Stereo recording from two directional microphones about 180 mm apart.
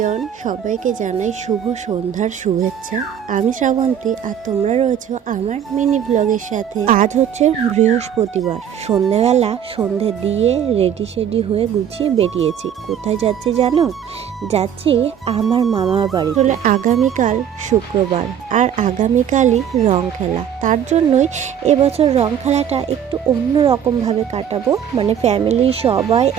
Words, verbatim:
সবাইকে জানাই শুভ সন্ধ্যার শুভেচ্ছা। আমি শ্রাবন্তী আর তোমরা রয়েছো আমার মিনি ব্লগের সাথে। আজ হচ্ছে বৃহস্পতিবার, সন্ধ্যাবেলা সন্ধে দিয়ে রেডি সেডি হয়ে গুছিয়ে বেরিয়েছি। কোথায় যাচ্ছি জানো? যাচ্ছি আমার মামার বাড়ি। আসলে আগামীকাল শুক্রবার আর আগামীকালই রং খেলা, তার জন্যই এবছর রং খেলাটা একটু অন্য রকম ভাবে কাটাবো। মানে ফ্যামিলি সবাই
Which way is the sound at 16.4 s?
45° right (ahead or behind).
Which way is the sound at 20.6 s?
45° right (ahead or behind).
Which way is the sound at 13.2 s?
35° right (ahead or behind).